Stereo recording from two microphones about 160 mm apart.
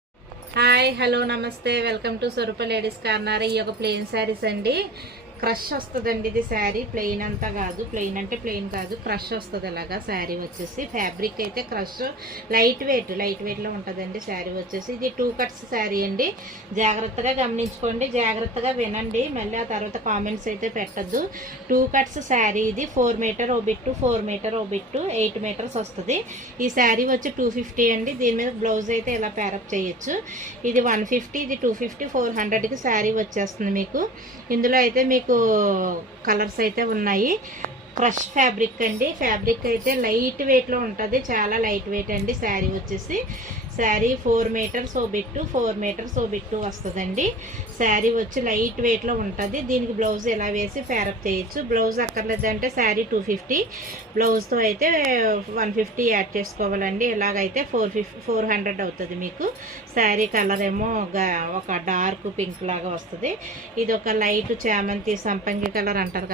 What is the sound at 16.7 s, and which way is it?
A woman's voice, 50° right (ahead or behind).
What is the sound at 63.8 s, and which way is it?
A woman's voice, 65° right (ahead or behind).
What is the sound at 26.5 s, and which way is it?
A woman's voice, 60° right (ahead or behind).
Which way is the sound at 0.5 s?
90° right.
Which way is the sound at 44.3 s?
55° right (ahead or behind).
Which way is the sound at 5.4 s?
70° right (ahead or behind).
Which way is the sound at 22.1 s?
50° right (ahead or behind).